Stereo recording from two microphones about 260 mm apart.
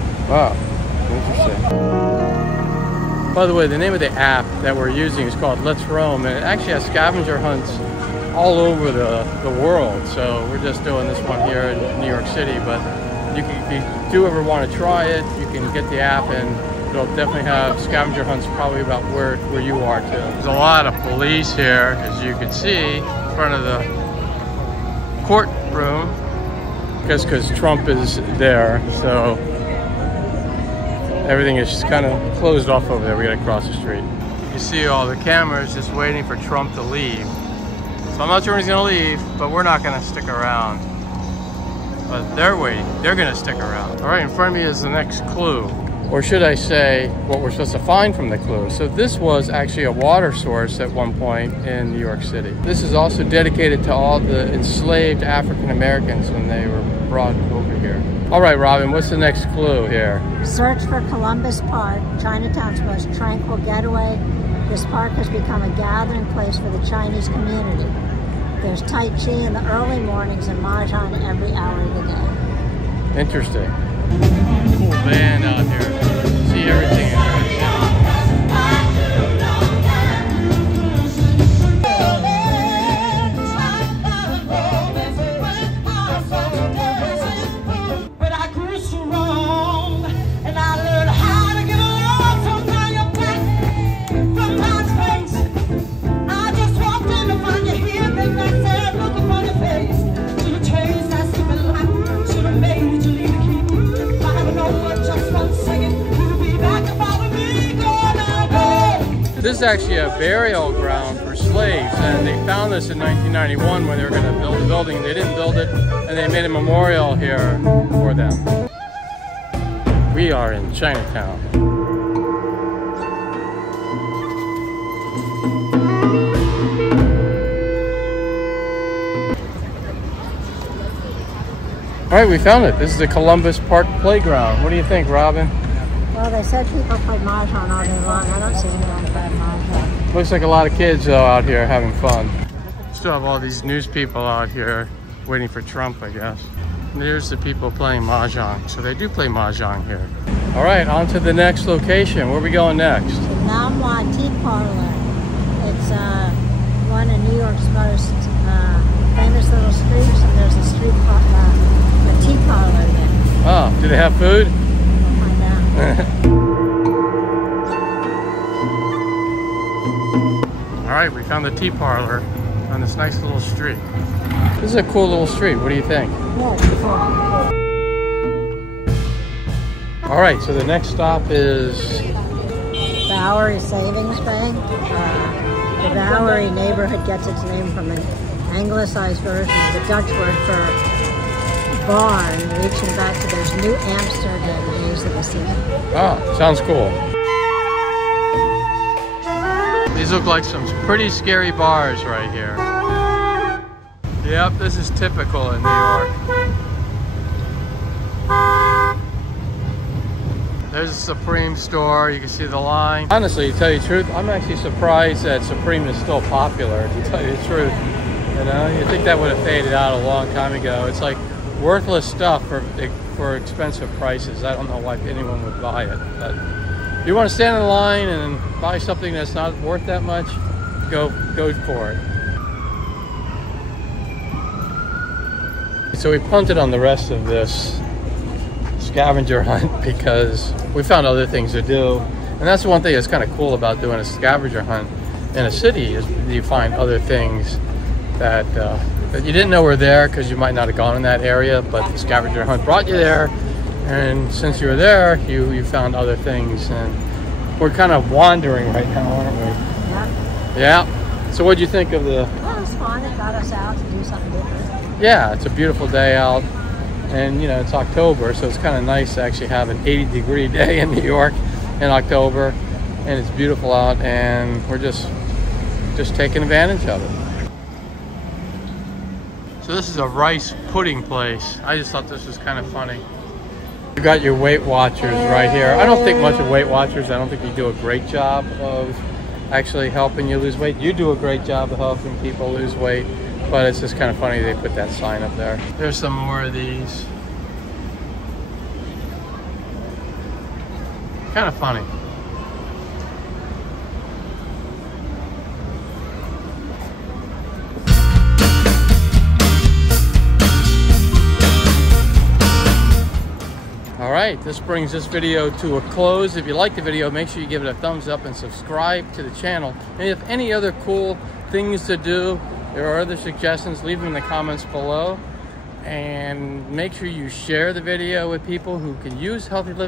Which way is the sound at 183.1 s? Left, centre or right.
Centre.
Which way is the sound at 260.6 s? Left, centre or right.
Centre.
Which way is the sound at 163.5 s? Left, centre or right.
Centre.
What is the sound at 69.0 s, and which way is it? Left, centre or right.
A woman's voice, centre.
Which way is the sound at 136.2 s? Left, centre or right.
Centre.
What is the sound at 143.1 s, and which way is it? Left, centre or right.
Speech, centre.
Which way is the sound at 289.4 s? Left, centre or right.
Centre.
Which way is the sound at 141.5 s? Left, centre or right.
Centre.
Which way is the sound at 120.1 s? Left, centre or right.
Centre.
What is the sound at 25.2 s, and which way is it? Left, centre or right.
Speech, centre.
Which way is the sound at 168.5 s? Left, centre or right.
Centre.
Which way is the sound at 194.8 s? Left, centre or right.
Centre.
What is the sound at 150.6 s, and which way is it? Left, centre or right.
Speech, centre.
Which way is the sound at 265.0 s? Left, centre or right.
Centre.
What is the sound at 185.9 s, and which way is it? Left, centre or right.
Speech, centre.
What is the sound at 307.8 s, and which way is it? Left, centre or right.
Music, centre.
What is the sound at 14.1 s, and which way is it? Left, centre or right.
Speech, centre.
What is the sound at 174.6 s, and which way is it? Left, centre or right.
Speech, centre.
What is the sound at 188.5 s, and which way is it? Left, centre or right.
Speech, centre.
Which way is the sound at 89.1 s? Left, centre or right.
Centre.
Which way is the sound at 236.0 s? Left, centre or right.
Centre.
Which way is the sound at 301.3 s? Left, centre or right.
Centre.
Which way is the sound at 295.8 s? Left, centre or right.
Centre.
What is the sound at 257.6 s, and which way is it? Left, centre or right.
Speech, centre.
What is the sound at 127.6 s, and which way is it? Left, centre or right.
Shofar, centre.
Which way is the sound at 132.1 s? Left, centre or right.
Centre.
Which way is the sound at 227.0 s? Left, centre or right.
Centre.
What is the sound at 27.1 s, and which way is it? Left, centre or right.
Speech, centre.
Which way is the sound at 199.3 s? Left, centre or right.
Centre.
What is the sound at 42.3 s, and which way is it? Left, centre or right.
Speech, centre.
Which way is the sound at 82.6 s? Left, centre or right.
Left.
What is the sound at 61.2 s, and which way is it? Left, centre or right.
A woman's voice, centre.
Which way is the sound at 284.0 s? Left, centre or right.
Centre.